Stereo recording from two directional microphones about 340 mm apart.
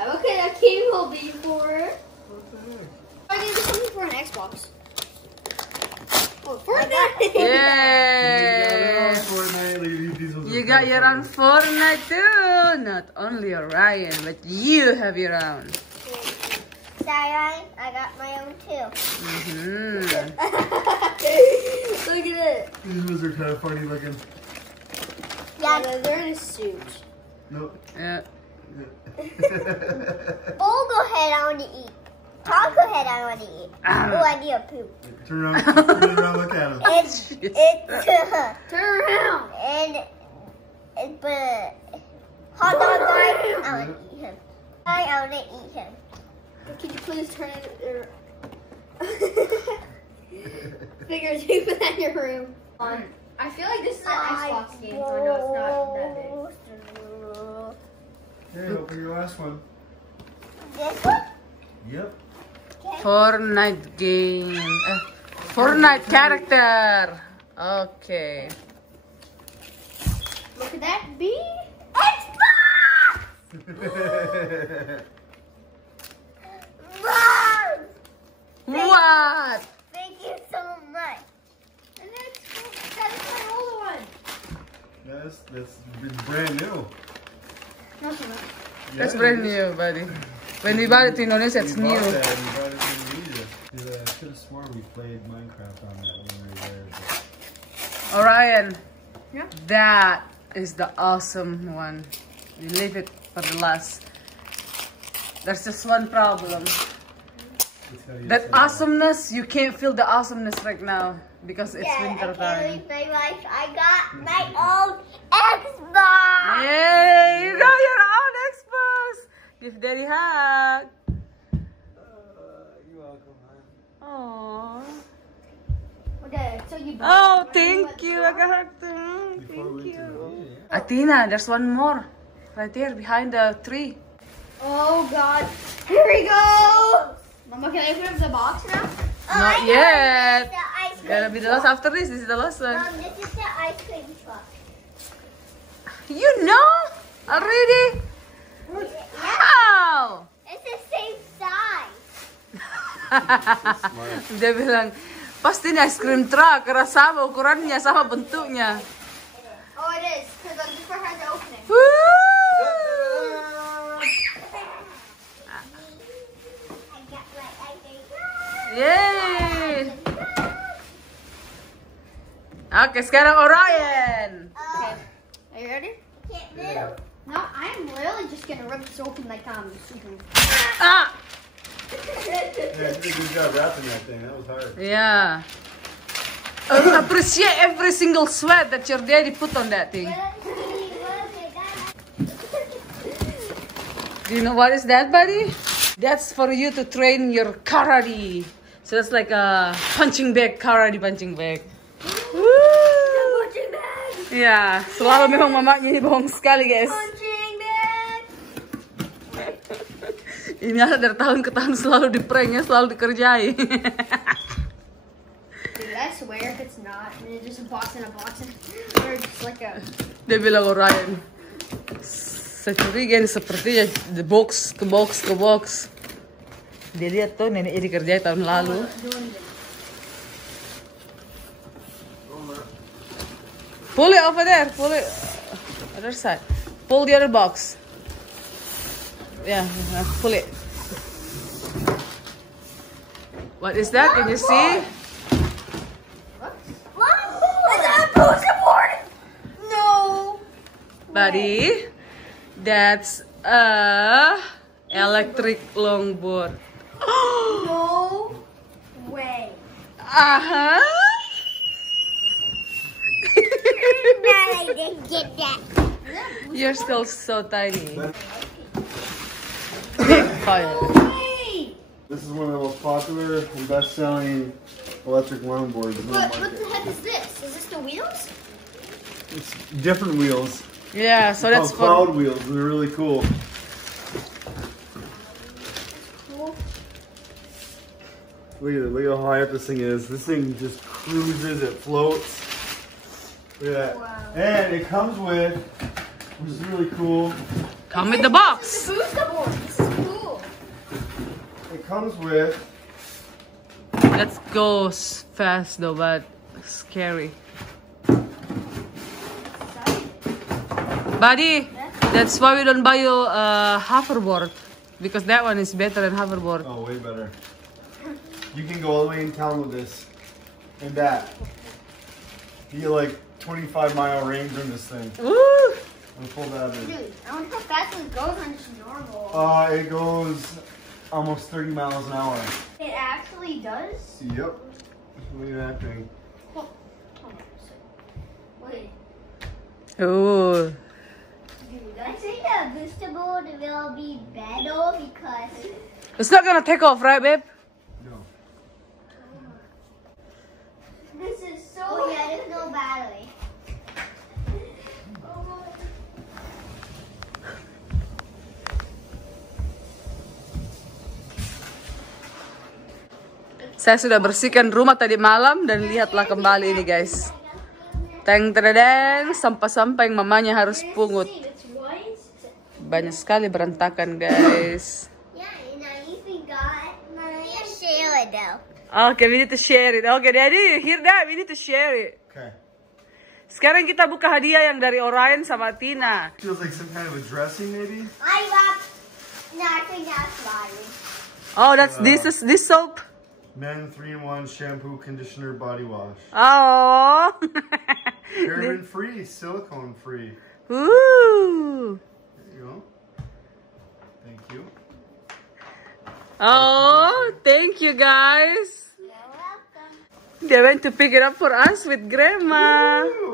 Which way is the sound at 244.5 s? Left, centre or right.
Centre.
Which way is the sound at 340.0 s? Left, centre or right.
Centre.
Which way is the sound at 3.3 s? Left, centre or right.
Centre.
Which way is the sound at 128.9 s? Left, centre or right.
Centre.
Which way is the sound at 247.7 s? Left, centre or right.
Centre.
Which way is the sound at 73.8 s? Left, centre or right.
Left.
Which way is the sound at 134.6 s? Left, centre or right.
Left.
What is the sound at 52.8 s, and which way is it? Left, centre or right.
A woman's voice, left.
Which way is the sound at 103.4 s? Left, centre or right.
Left.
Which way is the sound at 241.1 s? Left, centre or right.
Centre.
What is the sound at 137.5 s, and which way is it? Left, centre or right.
Speech, left.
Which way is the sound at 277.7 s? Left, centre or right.
Centre.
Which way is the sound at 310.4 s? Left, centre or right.
Centre.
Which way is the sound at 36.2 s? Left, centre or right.
Left.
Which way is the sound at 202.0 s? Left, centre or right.
Centre.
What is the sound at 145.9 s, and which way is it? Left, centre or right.
A woman's voice, centre.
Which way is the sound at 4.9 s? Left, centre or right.
Centre.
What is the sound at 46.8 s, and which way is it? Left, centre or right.
Speech, centre.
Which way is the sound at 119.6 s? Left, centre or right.
Centre.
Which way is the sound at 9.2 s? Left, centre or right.
Centre.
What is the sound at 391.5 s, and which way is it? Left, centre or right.
Speech, centre.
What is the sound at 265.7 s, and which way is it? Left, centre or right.
A woman's voice, centre.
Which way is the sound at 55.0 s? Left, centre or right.
Left.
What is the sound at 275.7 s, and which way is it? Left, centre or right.
Speech, centre.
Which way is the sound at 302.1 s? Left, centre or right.
Centre.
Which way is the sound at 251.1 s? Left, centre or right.
Centre.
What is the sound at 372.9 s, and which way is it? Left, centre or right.
A woman's voice, centre.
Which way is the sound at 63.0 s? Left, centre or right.
Centre.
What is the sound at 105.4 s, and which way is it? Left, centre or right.
A woman's voice, centre.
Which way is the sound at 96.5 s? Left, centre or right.
Centre.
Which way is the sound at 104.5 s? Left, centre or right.
Left.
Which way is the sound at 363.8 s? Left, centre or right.
Centre.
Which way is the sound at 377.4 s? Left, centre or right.
Right.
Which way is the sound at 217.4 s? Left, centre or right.
Centre.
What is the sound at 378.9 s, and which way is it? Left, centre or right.
Speech, centre.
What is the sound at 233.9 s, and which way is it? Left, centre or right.
Speech, centre.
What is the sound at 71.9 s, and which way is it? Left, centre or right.
Screaming, centre.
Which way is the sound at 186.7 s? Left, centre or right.
Centre.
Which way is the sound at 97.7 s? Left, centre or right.
Centre.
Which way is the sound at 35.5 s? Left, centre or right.
Centre.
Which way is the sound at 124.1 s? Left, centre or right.
Centre.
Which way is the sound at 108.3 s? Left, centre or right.
Centre.